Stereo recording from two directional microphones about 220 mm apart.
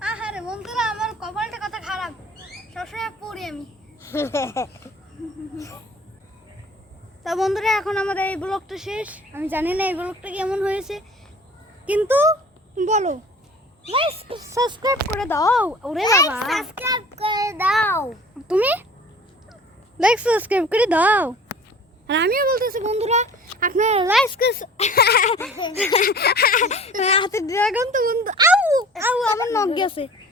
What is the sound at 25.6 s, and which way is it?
Speech, 20° left (ahead or behind).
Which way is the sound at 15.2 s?
10° left (ahead or behind).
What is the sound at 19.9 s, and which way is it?
Speech, 5° right (ahead or behind).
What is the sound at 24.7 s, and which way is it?
Speech, 30° left (ahead or behind).